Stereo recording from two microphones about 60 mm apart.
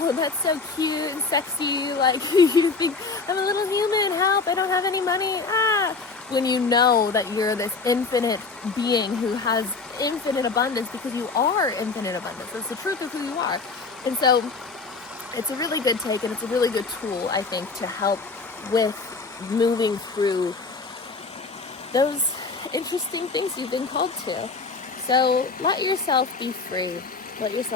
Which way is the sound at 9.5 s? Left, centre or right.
Left.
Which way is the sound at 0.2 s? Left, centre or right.
Left.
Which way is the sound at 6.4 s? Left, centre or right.
Left.